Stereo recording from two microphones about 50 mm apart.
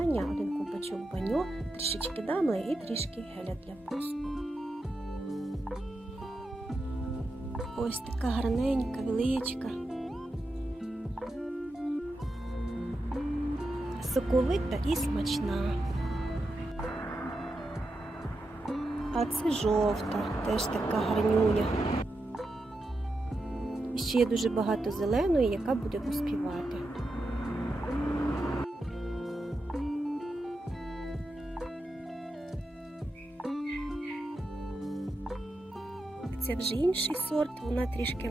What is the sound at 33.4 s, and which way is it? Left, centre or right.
Music, centre.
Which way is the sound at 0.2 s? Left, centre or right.
Centre.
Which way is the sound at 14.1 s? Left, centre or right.
Centre.